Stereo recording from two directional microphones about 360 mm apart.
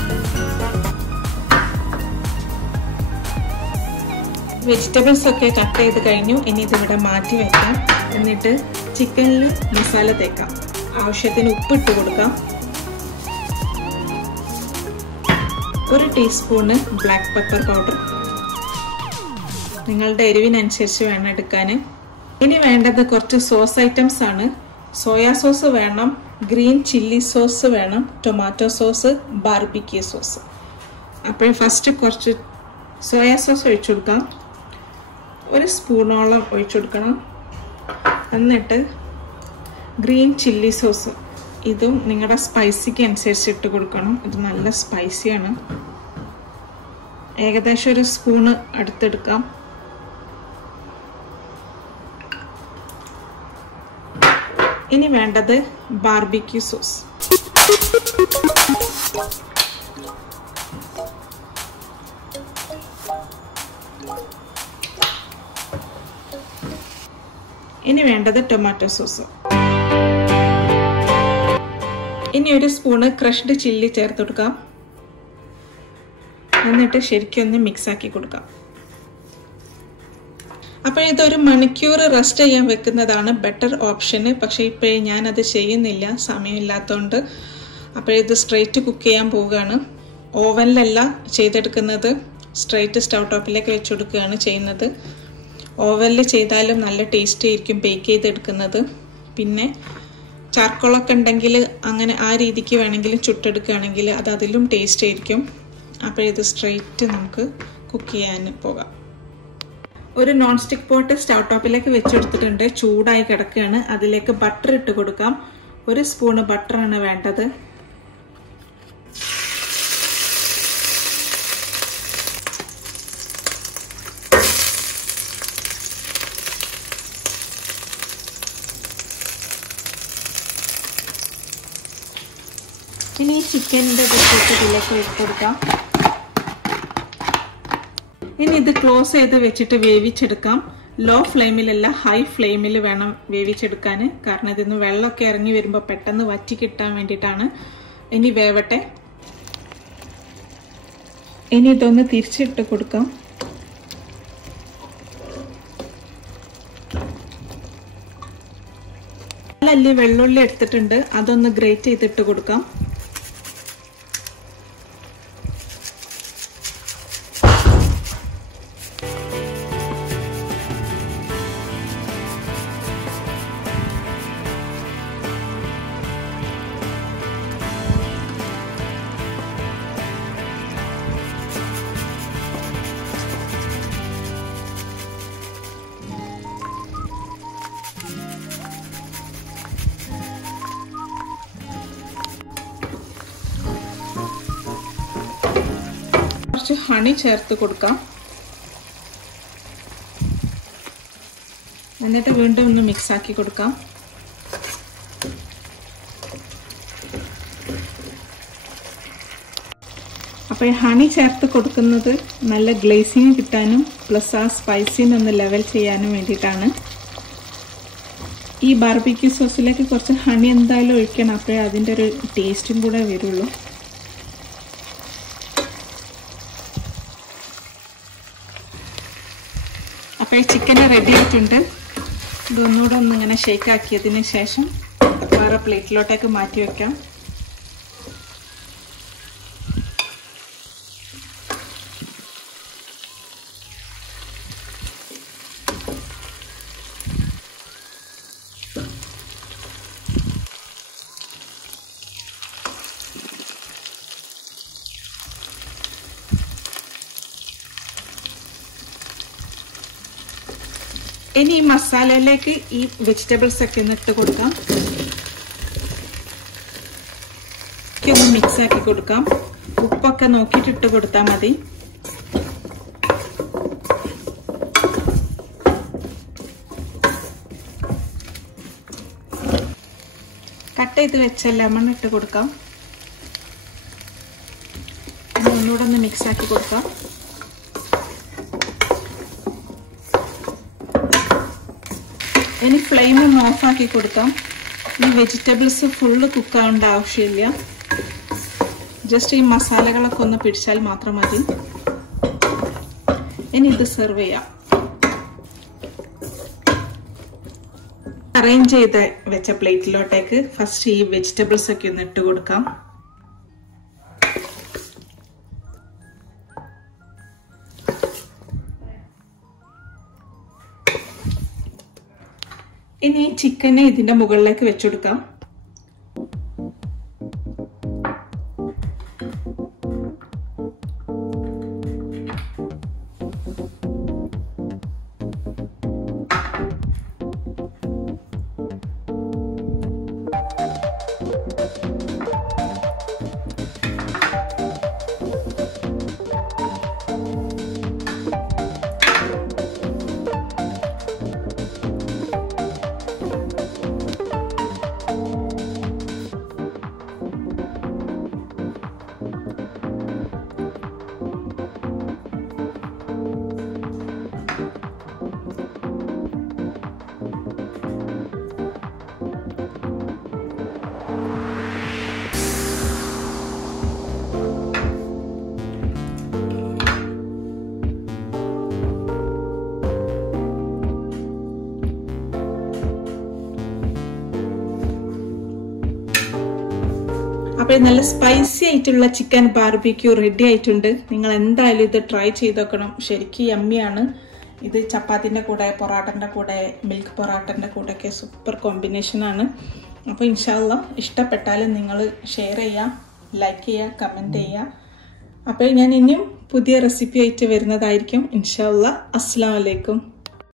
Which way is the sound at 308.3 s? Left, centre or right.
Centre.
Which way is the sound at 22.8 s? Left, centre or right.
Centre.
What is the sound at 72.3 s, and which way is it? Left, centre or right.
Speech, centre.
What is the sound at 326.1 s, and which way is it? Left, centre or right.
Music, centre.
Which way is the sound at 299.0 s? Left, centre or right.
Centre.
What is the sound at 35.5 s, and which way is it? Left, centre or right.
A woman's voice, centre.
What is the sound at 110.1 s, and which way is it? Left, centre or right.
A woman's voice, centre.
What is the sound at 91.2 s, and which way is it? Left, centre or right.
A woman's voice, centre.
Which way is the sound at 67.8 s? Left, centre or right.
Centre.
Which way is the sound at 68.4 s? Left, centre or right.
Centre.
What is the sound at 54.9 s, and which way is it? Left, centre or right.
Speech, centre.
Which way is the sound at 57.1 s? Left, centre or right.
Centre.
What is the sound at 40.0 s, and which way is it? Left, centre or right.
A woman's voice, centre.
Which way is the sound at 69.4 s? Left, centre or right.
Centre.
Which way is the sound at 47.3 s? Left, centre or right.
Centre.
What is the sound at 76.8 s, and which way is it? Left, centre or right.
Speech, centre.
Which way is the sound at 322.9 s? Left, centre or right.
Centre.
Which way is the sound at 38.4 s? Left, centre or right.
Centre.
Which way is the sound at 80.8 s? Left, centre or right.
Centre.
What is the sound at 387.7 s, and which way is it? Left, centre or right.
A woman's voice, centre.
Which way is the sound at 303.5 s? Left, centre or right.
Centre.